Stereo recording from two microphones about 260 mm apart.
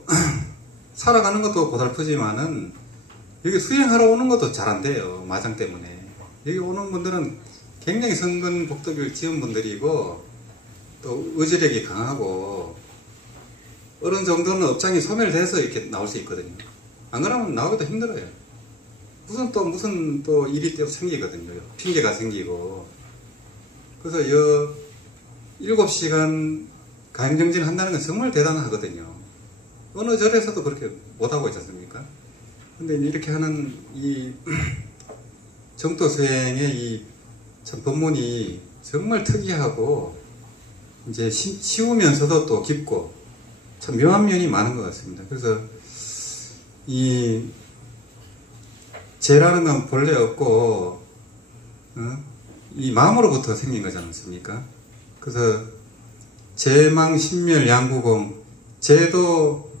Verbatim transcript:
살아가는 것도 고달프지만은 여기 수행하러 오는 것도 잘 안 돼요. 마장 때문에. 여기 오는 분들은 굉장히 성근 복덕을 지은 분들이고 또 의지력이 강하고 어느 정도는 업장이 소멸돼서 이렇게 나올 수 있거든요. 안 그러면 나오기도 힘들어요. 무슨 또 무슨 또 일이 또 생기거든요. 핑계가 생기고. 그래서 여 일곱 시간 가행정진 한다는 건 정말 대단하거든요. 어느 절에서도 그렇게 못하고 있지 않습니까? 근데 이렇게 하는 이 정토 수행의 이 참 법문이 정말 특이하고 이제 쉬우면서도 또 깊고 참 묘한 면이 많은 것 같습니다. 그래서 이 죄라는 건 본래 없고 어? 이 마음으로부터 생긴 거지 않습니까? 그래서 죄망 신멸 양구공 죄도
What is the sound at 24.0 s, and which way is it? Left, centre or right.
A man's voice, centre.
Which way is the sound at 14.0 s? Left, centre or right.
Left.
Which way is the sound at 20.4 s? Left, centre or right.
Centre.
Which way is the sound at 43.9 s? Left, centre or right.
Left.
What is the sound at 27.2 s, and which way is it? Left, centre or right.
A man's voice, centre.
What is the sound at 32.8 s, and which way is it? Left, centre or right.
A man's voice, centre.